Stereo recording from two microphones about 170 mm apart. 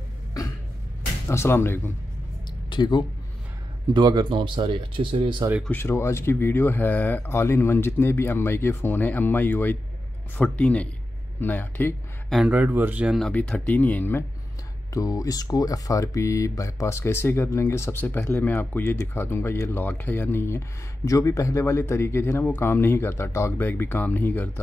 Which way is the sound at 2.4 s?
25° left (ahead or behind).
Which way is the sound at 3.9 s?
25° right (ahead or behind).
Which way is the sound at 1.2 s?
15° left (ahead or behind).